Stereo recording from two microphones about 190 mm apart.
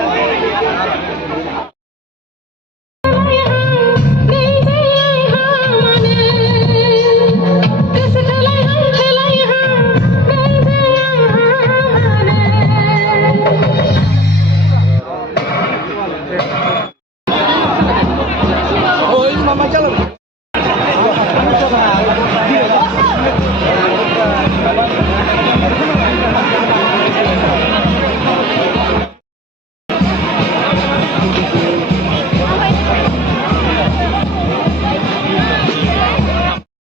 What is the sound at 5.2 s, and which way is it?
Music, 45° left (ahead or behind).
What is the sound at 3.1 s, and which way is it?
Music of bollywood, 60° left (ahead or behind).